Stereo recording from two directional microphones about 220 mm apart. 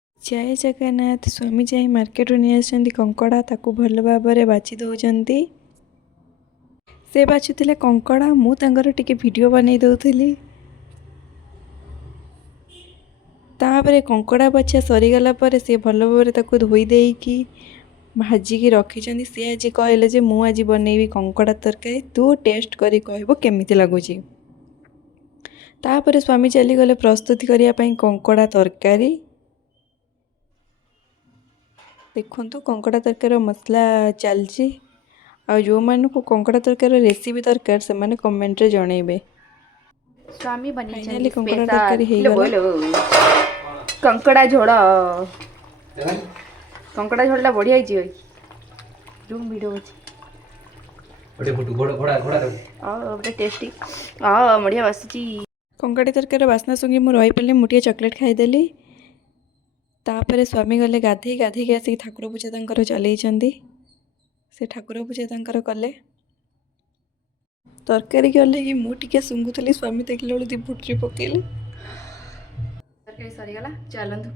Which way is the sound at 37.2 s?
40° left (ahead or behind).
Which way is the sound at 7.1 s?
45° left (ahead or behind).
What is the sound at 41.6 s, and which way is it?
Stir, 5° right (ahead or behind).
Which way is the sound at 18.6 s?
45° left (ahead or behind).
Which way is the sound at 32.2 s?
40° left (ahead or behind).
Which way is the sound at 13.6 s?
45° left (ahead or behind).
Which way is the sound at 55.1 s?
5° right (ahead or behind).